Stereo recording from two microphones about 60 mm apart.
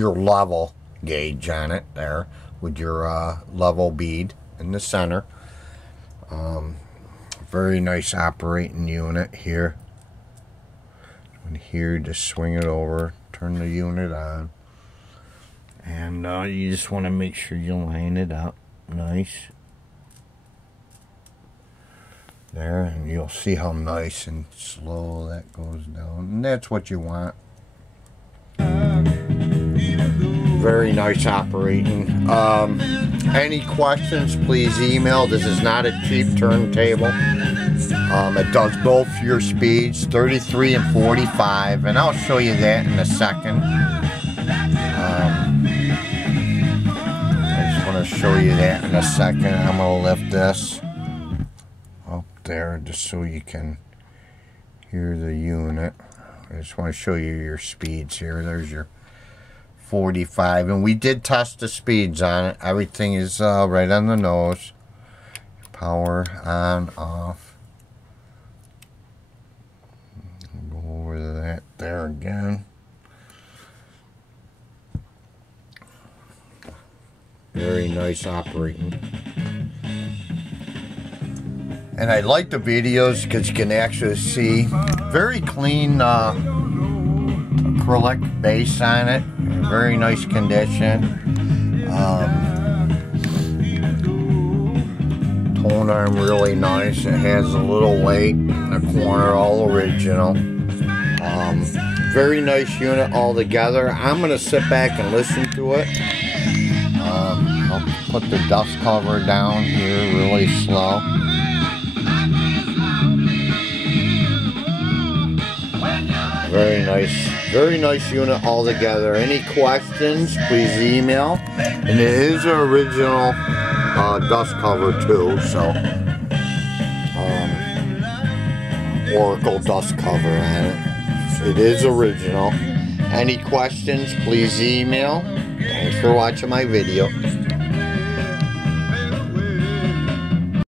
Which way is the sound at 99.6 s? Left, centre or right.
Right.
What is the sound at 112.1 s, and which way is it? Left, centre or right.
Music, centre.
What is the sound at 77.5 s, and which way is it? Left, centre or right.
Music, centre.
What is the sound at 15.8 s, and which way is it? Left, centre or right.
Speech, centre.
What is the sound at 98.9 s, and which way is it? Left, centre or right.
Speech, centre.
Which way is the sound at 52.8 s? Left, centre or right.
Centre.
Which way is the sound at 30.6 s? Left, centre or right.
Centre.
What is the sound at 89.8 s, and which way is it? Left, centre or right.
Speech, centre.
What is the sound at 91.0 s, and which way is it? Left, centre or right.
Music, centre.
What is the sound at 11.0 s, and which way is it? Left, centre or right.
Speech, centre.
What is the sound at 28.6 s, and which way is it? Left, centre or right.
Music, centre.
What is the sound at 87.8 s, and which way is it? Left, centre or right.
Speech, left.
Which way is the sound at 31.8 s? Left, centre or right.
Centre.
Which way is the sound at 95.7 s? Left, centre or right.
Centre.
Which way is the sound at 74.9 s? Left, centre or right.
Centre.